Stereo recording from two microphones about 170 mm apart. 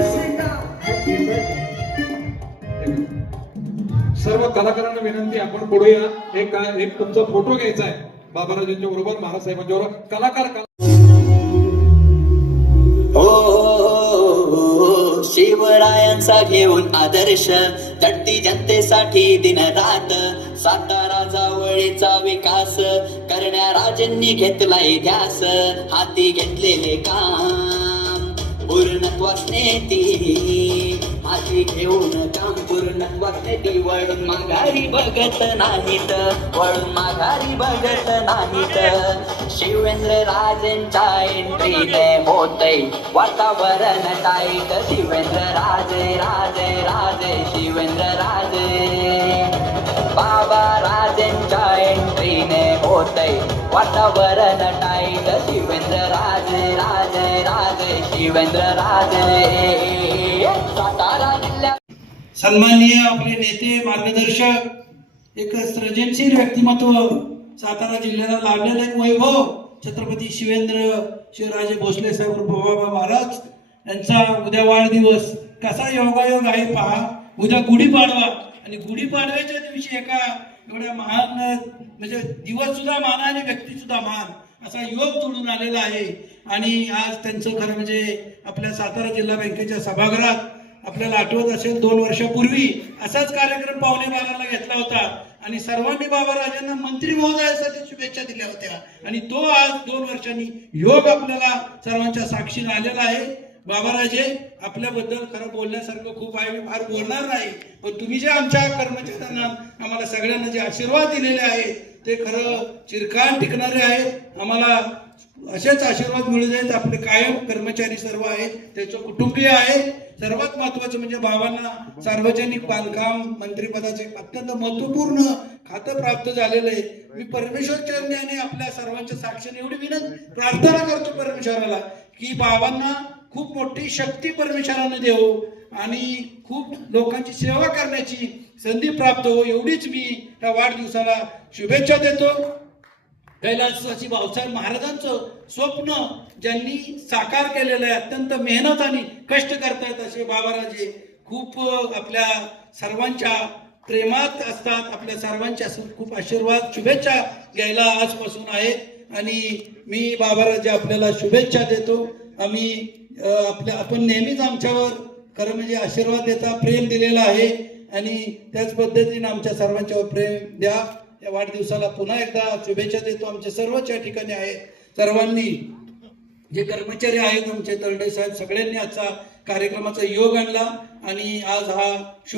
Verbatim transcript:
सर्व कलाकारांना विनंती, आपण पुढे या. एक एक तुमचा फोटो घ्यायचा आहे बाबाराजांच्या बरोबर, महाराज साहेबांच्या बरोबर. कलाकार हो शिवरायांचा घेऊन आदर्श, तटती जनतेसाठी दिन रात, सातारा जावळीचा विकास करण्या राजांनी घेतलाय ध्यास. हाती घेतलेले काम पूर्णत्वास नेती, हाती घेऊन काम पूर्णत्वास नेती. वळून माघारी बघत नाहीत, वळून माघारी बघत नाहीत. शिवेंद्र राजेंच्या एंट्रीने होतय वातावरण टाईट. शिवेंद्र राजे राजे राजे शिवेंद्र राजे, बाबा राजेंच्या एंट्रीने होतय वातावरण टाईट. शिवेंद्र राजे राजे राजे शिवेंद्र राजे. सातारा जिल्ह्यात सन्माननीय आपले नेते, मार्गदर्शक, एक सृजनशील व्यक्तिमत्व सातारा जिल्ह्याला लाभलेलं एक वैभव छत्रपती शिवेंद्र शिवराजे भोसले साहेब बाबा महाराज यांचा उद्या वाढदिवस. कसा योगायोग आहे पहा. उद्या गुढीपाडवा, आणि गुढीपाडव्याच्या दिवशी एका एवढ्या महान म्हणजे दिवस सुद्धा मान आणि व्यक्ती सुद्धा मान असा योग जोडून आलेला आहे. आणि आज त्यांचं खरं म्हणजे आपल्या सातारा जिल्हा बँकेच्या सभागृहात आपल्याला आठवत असेल दोन वर्षापूर्वी असाच कार्यक्रम पावणे बाराला घेतला होता, आणि सर्वांनी बाबाराजांना मंत्री महोदयासाठी शुभेच्छा दिल्या होत्या. आणि तो आज दोन वर्षांनी योग आपल्याला सर्वांच्या साक्षीने आलेला आहे. बाबाराजे, आपल्याबद्दल खरं बोलण्यासारखं खूप आहे, फार बोलणार नाही, पण तुम्ही जे आमच्या कर्मचाऱ्यांना आम्हाला सगळ्यांना जे आशीर्वाद दिलेले आहेत ते खरं चिरकाल टिकणारे आहेत. आम्हाला असेच आशीर्वाद मिळू देत. आपले कायम कर्मचारी सर्व आहेत, त्याचं कुटुंबीय आहेत. सर्वात महत्वाचं म्हणजे बाबांना सार्वजनिक बांधकाम मंत्रिपदाचे अत्यंत महत्वपूर्ण खातं प्राप्त झालेलं आहे. मी परमेश्वर चरणी आपल्या सर्वांच्या साक्षीने एवढी विनंती प्रार्थना करतो परमेश्वराला की बाबांना खूप मोठी शक्ती परमेश्वराने देवो आणि खूप लोकांची सेवा करण्याची संधी प्राप्त हो, एवढीच मी त्या वाढदिवसाला शुभेच्छा देतो. कैलासवासी भाऊसाहेब महाराजांचं स्वप्न ज्यांनी साकार केलेलं आहे, अत्यंत मेहनत आणि कष्ट करतात असे बाबाराजे खूप आपल्या सर्वांच्या प्रेमात असतात. आपल्या सर्वांच्या खूप आशीर्वाद शुभेच्छा घ्यायला आजपासून आहेत, आणि मी बाबाराजे आपल्याला शुभेच्छा देतो. आम्ही आपल्या आपण नेहमीच आमच्यावर खरं म्हणजे आशीर्वाद देता, प्रेम दिलेला आहे, आणि त्याच पद्धतीने आमच्या सर्वांच्यावर प्रेम द्या. या वाढदिवसाला पुन्हा एकदा शुभेच्छा देतो. आमचे सर्वच या ठिकाणी आहेत, सर्वांनी जे कर्मचारी आहेत आमचे तळडे साहेब सगळ्यांनी आजचा कार्यक्रमाचा योग आणला, आणि आज हा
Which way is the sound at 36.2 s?
30° left (ahead or behind).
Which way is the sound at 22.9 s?
50° left (ahead or behind).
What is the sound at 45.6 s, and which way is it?
Music, 25° left (ahead or behind).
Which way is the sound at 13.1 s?
50° left (ahead or behind).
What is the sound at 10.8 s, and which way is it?
Music, 50° left (ahead or behind).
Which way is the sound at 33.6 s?
90° left.